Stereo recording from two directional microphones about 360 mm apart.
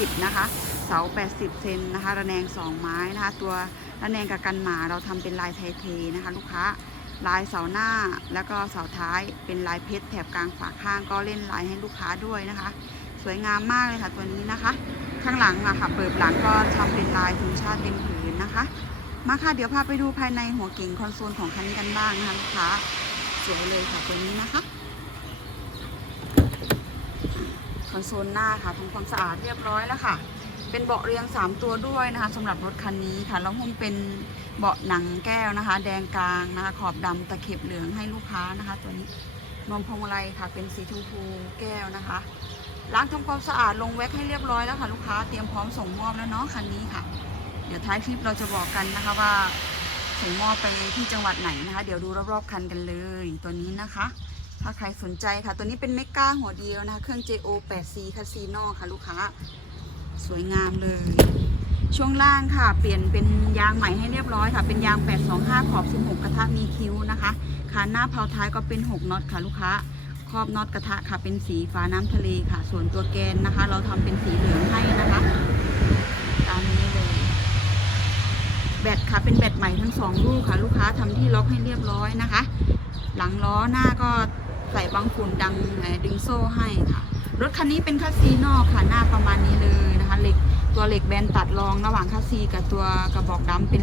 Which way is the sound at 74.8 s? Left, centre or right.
Right.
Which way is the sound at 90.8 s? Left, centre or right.
Centre.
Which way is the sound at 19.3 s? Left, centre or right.
Centre.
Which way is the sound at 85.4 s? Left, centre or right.
Centre.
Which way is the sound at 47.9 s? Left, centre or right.
Centre.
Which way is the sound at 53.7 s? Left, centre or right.
Centre.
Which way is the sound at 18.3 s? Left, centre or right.
Centre.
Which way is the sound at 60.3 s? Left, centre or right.
Centre.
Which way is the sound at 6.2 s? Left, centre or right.
Centre.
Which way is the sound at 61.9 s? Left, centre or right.
Centre.